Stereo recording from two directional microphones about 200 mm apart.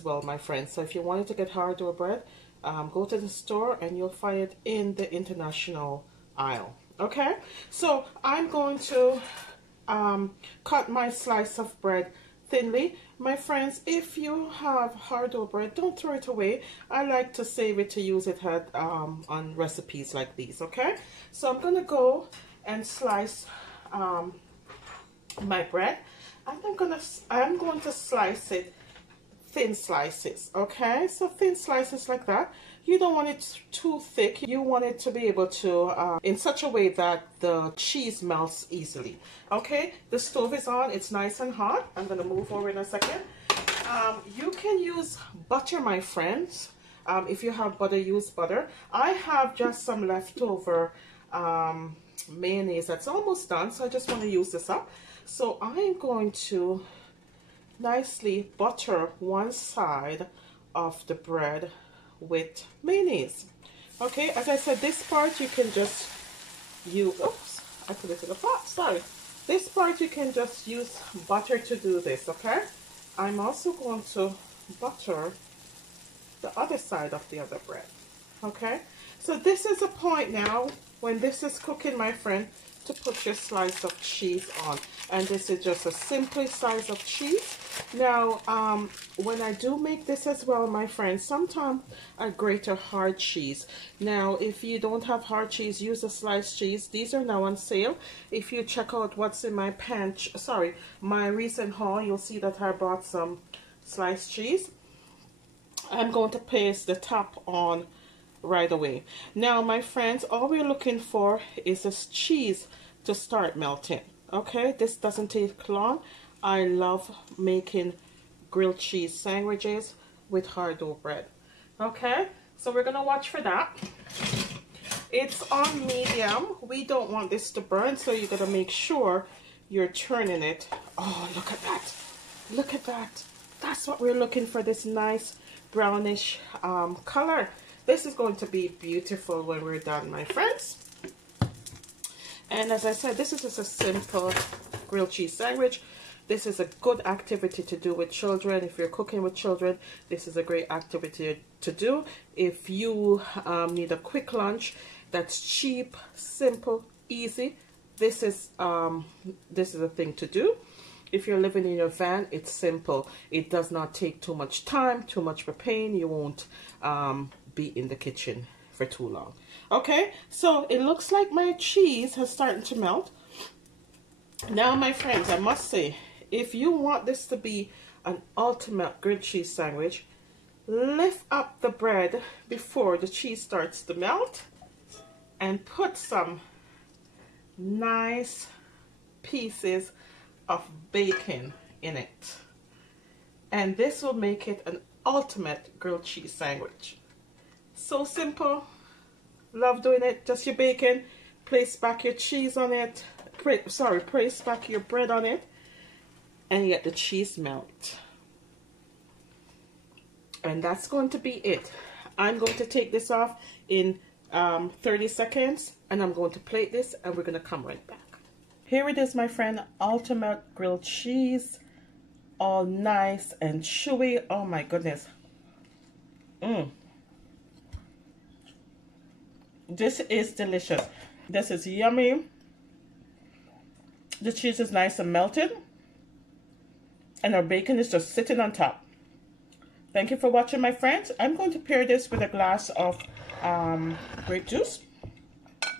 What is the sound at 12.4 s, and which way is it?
A woman's voice, 25° right (ahead or behind).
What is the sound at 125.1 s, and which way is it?
Speech, 5° right (ahead or behind).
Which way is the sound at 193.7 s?
Centre (ahead or behind).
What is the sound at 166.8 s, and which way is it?
Speech, 10° right (ahead or behind).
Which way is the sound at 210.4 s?
15° right (ahead or behind).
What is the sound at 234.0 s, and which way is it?
Speech, 5° right (ahead or behind).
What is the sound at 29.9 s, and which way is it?
Speech, 25° right (ahead or behind).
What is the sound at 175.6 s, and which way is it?
Speech, 30° right (ahead or behind).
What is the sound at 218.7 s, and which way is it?
Speech, centre (ahead or behind).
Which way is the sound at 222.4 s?
5° right (ahead or behind).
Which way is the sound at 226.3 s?
Centre (ahead or behind).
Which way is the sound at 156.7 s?
10° right (ahead or behind).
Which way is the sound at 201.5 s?
15° right (ahead or behind).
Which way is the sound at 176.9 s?
15° right (ahead or behind).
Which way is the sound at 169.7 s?
30° right (ahead or behind).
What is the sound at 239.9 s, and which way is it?
Speech, 5° right (ahead or behind).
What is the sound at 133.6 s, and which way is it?
Speech, 20° right (ahead or behind).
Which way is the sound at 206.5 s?
25° right (ahead or behind).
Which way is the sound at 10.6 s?
25° right (ahead or behind).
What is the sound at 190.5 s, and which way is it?
Speech, centre (ahead or behind).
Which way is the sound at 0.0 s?
25° right (ahead or behind).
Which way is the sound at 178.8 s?
15° right (ahead or behind).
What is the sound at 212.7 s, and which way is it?
Speech, 20° right (ahead or behind).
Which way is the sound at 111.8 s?
30° right (ahead or behind).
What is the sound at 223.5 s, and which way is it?
Speech, 5° right (ahead or behind).